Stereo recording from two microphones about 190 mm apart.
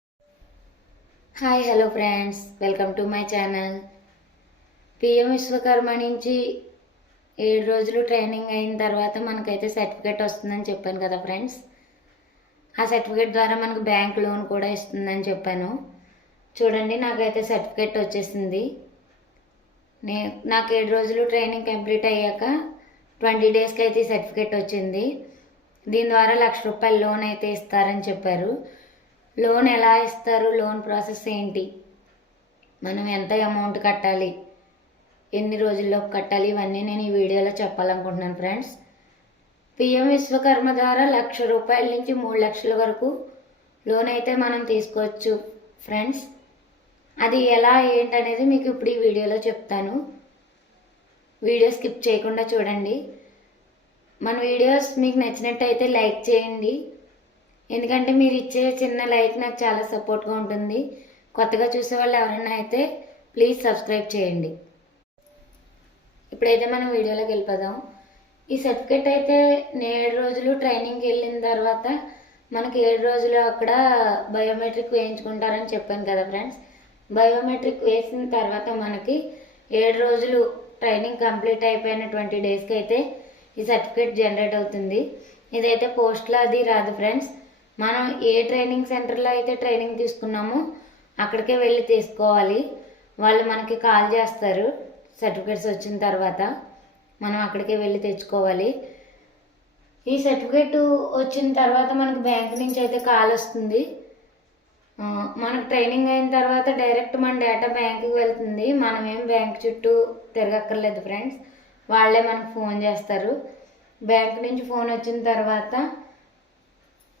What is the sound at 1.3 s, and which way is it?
Speech, 45° left (ahead or behind).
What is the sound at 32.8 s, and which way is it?
A woman's voice, 45° left (ahead or behind).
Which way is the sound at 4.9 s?
45° left (ahead or behind).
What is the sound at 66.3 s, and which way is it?
A woman's voice, 45° left (ahead or behind).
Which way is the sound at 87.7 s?
40° left (ahead or behind).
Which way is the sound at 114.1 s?
40° left (ahead or behind).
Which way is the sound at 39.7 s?
40° left (ahead or behind).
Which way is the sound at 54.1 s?
40° left (ahead or behind).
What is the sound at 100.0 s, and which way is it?
A woman's voice, 40° left (ahead or behind).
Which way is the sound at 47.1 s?
45° left (ahead or behind).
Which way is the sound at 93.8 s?
40° left (ahead or behind).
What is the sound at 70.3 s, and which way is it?
A woman's voice, 45° left (ahead or behind).